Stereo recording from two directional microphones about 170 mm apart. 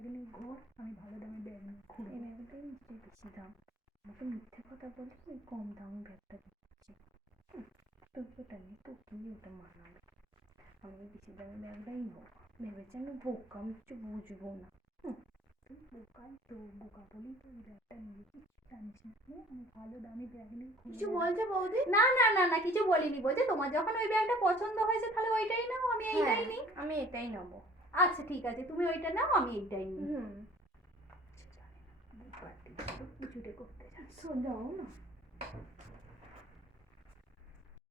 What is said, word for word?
দিনের ঘর আমি ভালো দামের ব্যাগ নিয়ে ঘুরে এই ব্যাগটাই যে বেশি দাম, আমাকে মিথ্যে কথা বলে ওই কম দামি ব্যাগটা দিচ্ছি, তো ওটা নিয়ে তো কি ওটা মানাবে, আমি বেশি দামি ব্যাগটাই নেবো ভেবেছি আমি বোকা, আমি কিছু বুঝবো না, তুই বোকাই তো বোকা বলেই তো ওই ব্যাগটা নিয়েছিস, জানিস না আমি ভালো দামি ব্যাগ নিয়ে কিছু বলছে বৌদি? না না না না কিছু বলিনি, বলছে তোমার যখন ওই ব্যাগটা পছন্দ হয়েছে তাহলে ওইটাই নাও, আমি এইটাই নিই, আমি এটাই নেবো। আচ্ছা ঠিক আছে তুমি ওইটা নাও আমি এইটাই নিই। হুম কিছুটা করতে যাচ্ছ, যাও না।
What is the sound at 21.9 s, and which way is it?
A woman's voice, 15° left (ahead or behind).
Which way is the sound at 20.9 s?
15° right (ahead or behind).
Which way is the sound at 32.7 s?
15° left (ahead or behind).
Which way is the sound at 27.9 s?
10° left (ahead or behind).